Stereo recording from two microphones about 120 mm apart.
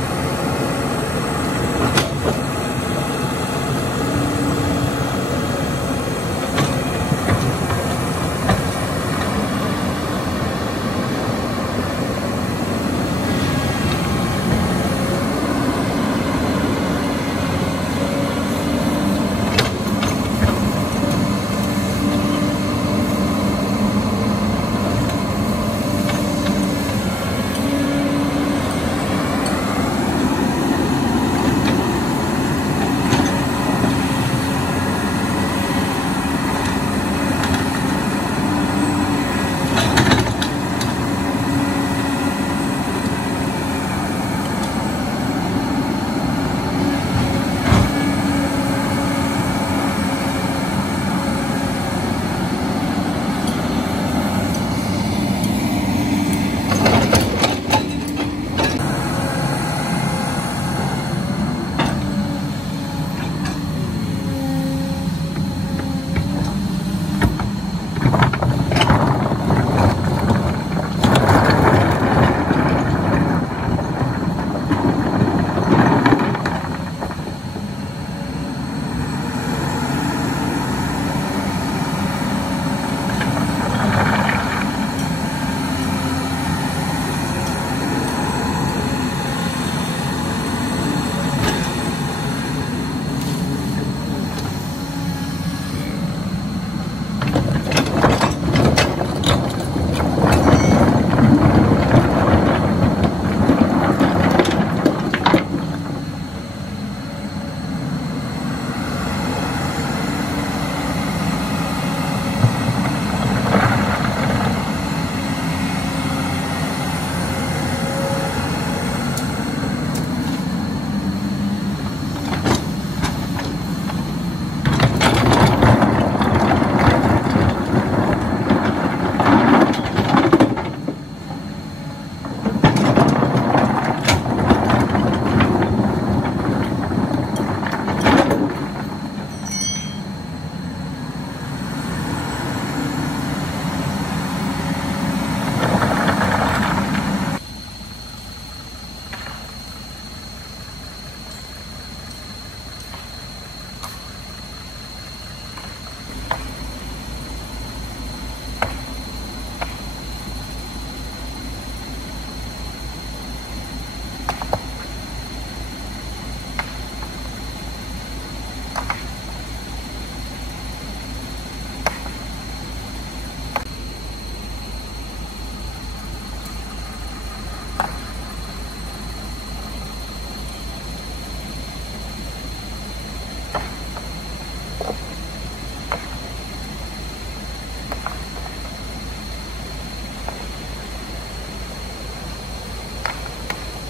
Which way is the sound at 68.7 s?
5° left (ahead or behind).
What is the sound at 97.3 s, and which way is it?
Ratchet, centre (ahead or behind).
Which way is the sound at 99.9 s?
5° right (ahead or behind).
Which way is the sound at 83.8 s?
Centre (ahead or behind).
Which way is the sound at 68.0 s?
10° left (ahead or behind).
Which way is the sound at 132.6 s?
20° right (ahead or behind).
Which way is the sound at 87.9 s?
20° left (ahead or behind).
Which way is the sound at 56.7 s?
30° right (ahead or behind).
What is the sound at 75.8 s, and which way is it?
Vehicle, 5° left (ahead or behind).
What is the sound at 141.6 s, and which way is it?
Vehicle, 20° left (ahead or behind).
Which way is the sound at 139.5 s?
90° left.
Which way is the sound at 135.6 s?
5° right (ahead or behind).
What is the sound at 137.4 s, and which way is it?
Clip-clop, centre (ahead or behind).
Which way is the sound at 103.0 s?
Centre (ahead or behind).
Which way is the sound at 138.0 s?
10° right (ahead or behind).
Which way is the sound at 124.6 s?
5° right (ahead or behind).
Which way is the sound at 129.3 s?
Centre (ahead or behind).